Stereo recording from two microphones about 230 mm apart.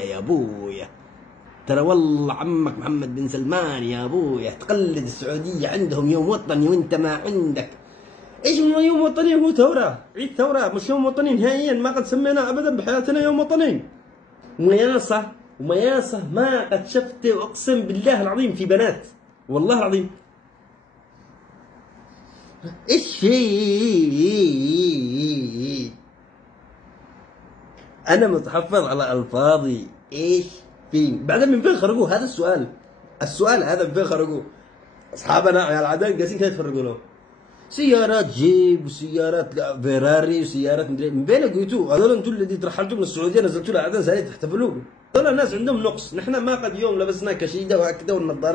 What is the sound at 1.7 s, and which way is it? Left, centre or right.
A man's voice, centre.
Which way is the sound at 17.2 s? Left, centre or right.
Centre.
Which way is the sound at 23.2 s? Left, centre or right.
Centre.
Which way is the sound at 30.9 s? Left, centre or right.
Centre.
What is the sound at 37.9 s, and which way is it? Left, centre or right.
A man's voice, centre.